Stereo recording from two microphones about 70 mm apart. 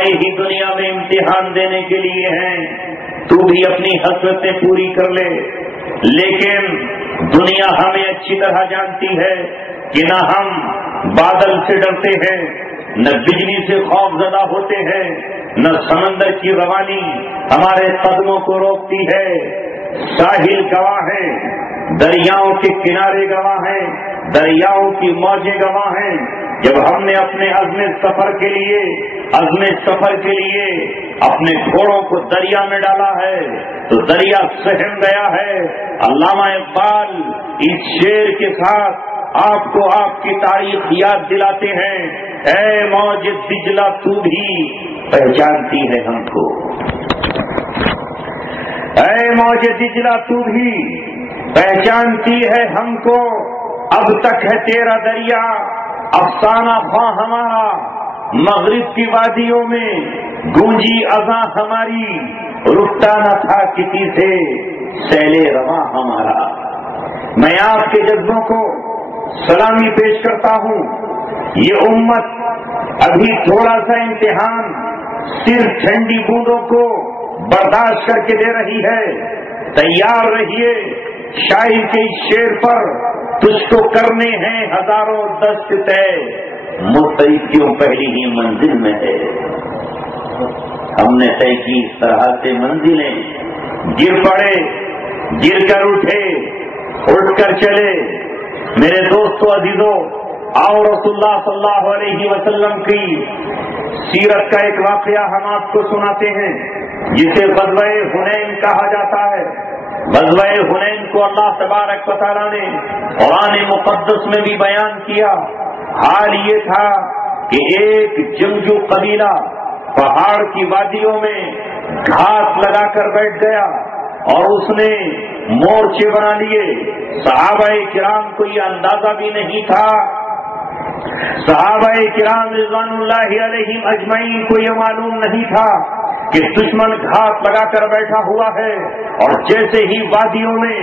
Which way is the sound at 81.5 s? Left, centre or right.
Centre.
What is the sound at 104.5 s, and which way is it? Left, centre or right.
A man's voice, centre.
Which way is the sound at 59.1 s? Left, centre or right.
Centre.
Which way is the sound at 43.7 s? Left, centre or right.
Centre.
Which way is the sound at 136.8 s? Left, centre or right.
Centre.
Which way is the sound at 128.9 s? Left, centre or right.
Centre.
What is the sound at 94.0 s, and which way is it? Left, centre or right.
A man's voice, centre.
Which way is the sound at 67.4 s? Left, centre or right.
Centre.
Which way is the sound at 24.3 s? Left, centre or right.
Centre.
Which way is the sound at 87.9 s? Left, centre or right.
Left.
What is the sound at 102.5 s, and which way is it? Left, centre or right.
A man's voice, centre.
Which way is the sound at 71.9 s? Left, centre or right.
Centre.